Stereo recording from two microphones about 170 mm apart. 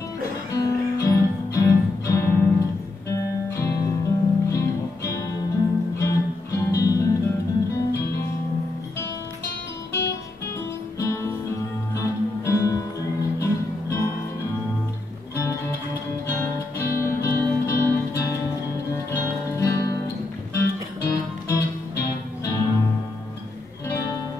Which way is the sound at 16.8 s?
15° left (ahead or behind).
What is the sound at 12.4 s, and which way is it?
Music, 20° left (ahead or behind).